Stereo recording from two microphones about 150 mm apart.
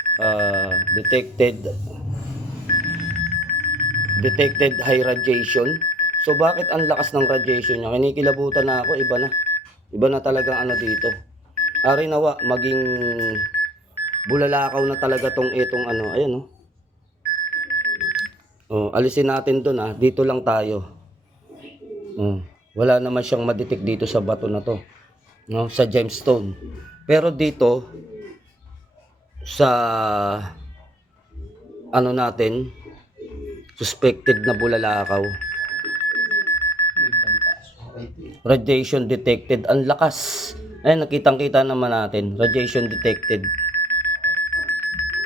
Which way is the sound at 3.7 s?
55° right (ahead or behind).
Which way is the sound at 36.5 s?
20° left (ahead or behind).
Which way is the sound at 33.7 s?
Centre (ahead or behind).